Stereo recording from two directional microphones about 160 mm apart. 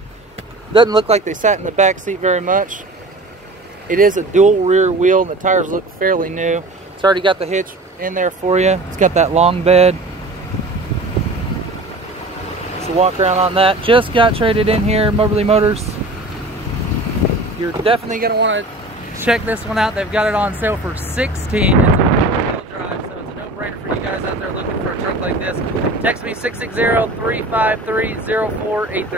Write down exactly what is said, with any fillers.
Doesn't look like they sat in the back seat very much. It is a dual rear wheel, and the tires look fairly new. It's already got the hitch in there for you. It's got that long bed. So walk around on that. Just got traded in here, Moberly Motors. You're definitely going to want to check this one out. They've got it on sale for sixteen dollars. It's a four-wheel drive, so it's a no-brainer for you guys out there looking for a truck like this. Text me six six zero, three five three, zero four eight three.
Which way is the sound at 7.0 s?
30° right (ahead or behind).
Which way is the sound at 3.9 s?
55° right (ahead or behind).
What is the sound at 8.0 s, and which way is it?
Speech, 55° right (ahead or behind).